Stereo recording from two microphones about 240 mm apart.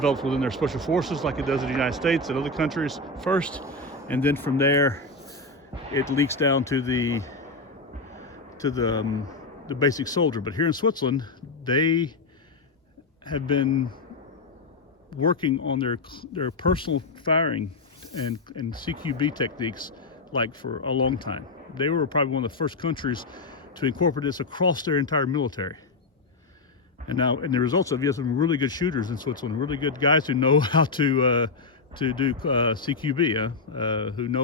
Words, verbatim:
develops within their special forces like it does in the United States and other countries first, and then from there it leaks down to the to the um, the basic soldier. But here in Switzerland, they have been working on their their personal firing and and C Q B techniques like for a long time. They were probably one of the first countries to incorporate this across their entire military. And now, and the results of, you have some really good shooters in Switzerland, really good guys who know how to uh, to do uh, C Q B, uh, uh, who know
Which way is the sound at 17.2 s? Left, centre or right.
Left.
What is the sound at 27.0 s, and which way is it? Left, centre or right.
Speech, centre.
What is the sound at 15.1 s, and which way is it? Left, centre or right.
Speech, left.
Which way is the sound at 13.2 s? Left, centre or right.
Centre.